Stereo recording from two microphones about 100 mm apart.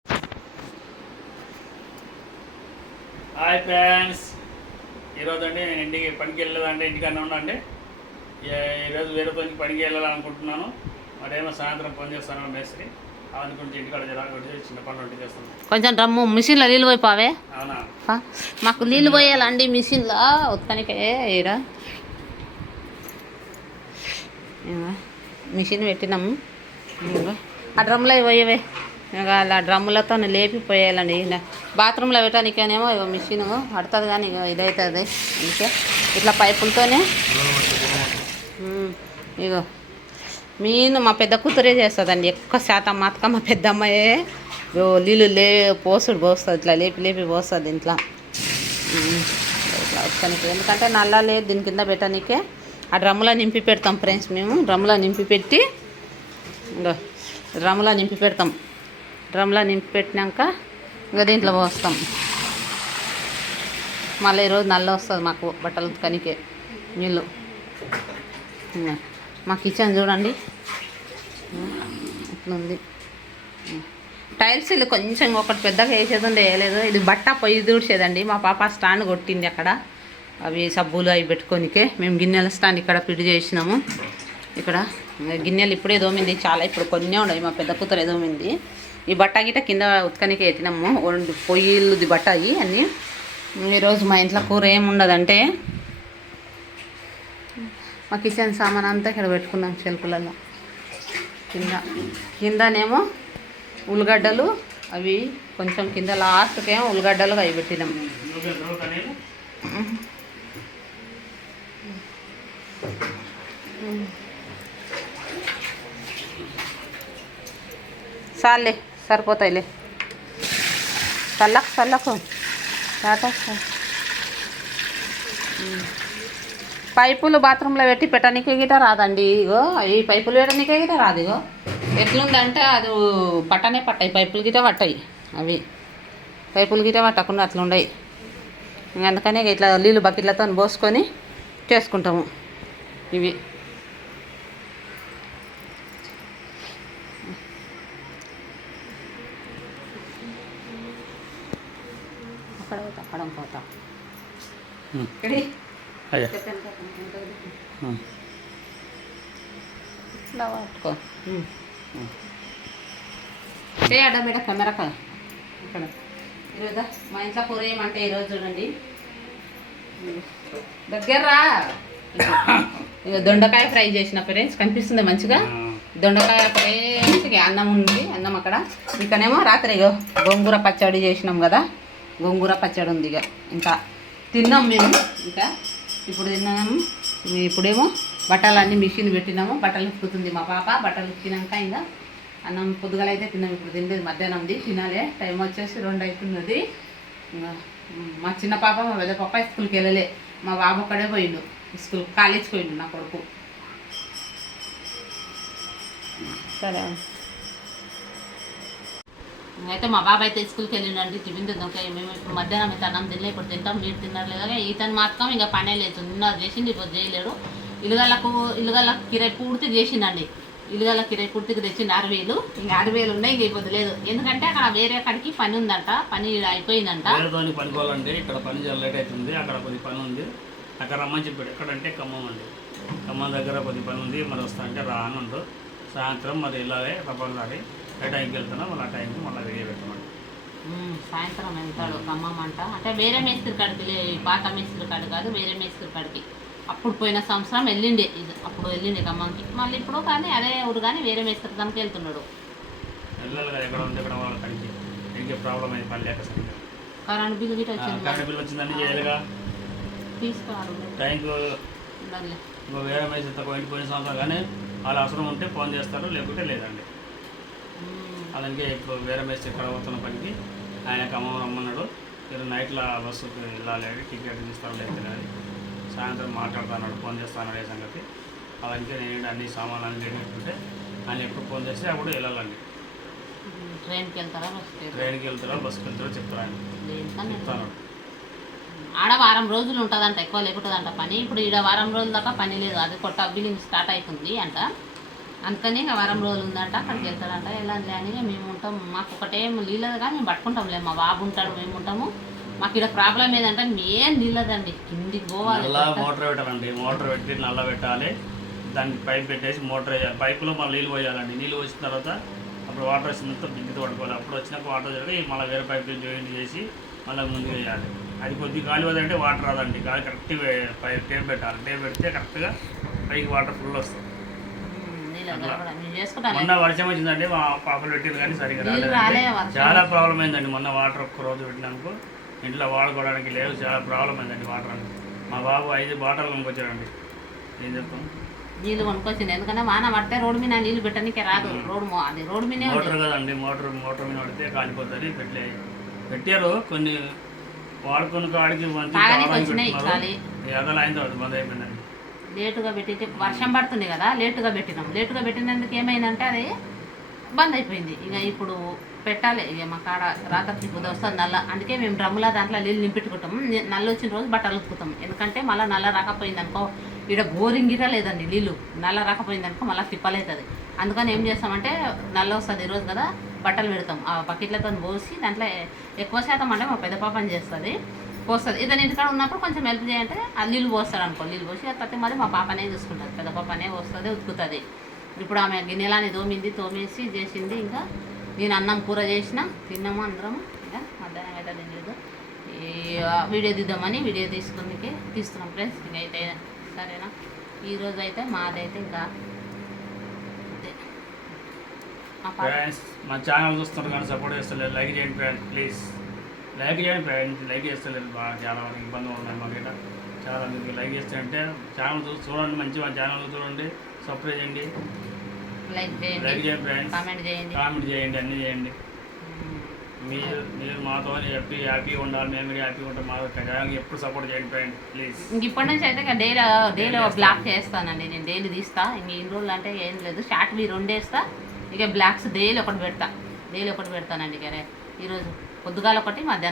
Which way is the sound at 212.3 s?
10° left (ahead or behind).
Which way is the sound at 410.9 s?
45° right (ahead or behind).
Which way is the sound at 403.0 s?
50° right (ahead or behind).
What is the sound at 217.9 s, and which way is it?
A woman's voice, 20° left (ahead or behind).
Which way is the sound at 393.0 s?
10° right (ahead or behind).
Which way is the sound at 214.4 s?
5° left (ahead or behind).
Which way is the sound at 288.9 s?
20° left (ahead or behind).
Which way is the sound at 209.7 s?
10° left (ahead or behind).